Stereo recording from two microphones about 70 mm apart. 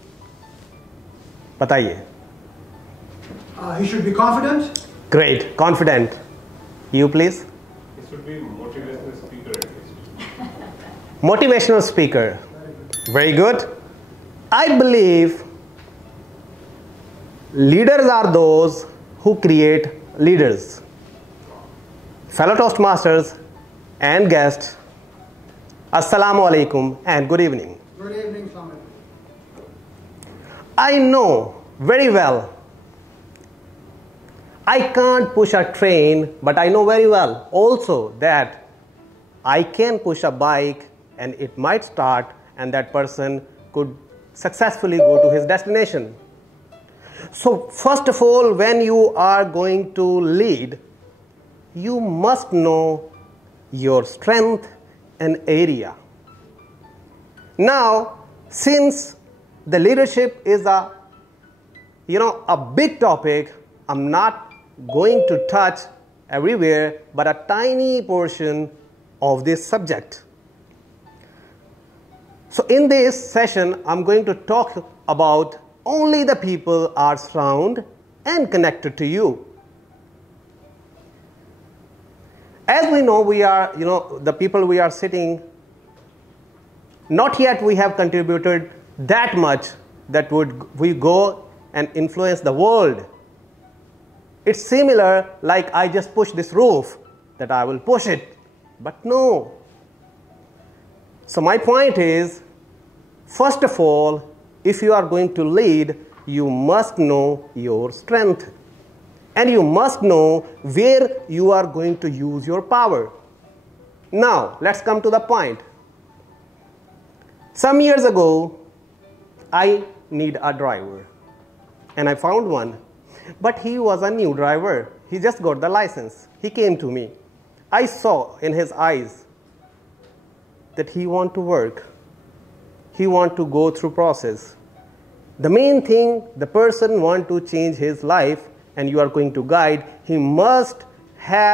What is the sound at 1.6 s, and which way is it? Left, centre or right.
Speech, right.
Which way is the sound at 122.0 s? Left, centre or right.
Right.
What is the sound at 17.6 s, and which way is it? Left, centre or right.
Speech, right.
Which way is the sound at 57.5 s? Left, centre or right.
Right.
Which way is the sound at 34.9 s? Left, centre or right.
Right.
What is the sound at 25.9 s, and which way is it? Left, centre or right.
A man's voice, right.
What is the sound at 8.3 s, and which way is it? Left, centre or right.
A man's voice, centre.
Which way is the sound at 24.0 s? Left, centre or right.
Right.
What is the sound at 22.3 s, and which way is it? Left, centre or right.
Speech, right.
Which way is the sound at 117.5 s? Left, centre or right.
Right.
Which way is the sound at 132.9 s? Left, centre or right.
Right.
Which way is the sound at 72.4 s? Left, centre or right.
Right.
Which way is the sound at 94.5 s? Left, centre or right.
Right.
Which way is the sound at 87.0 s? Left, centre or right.
Right.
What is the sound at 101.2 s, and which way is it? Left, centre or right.
A man's voice, right.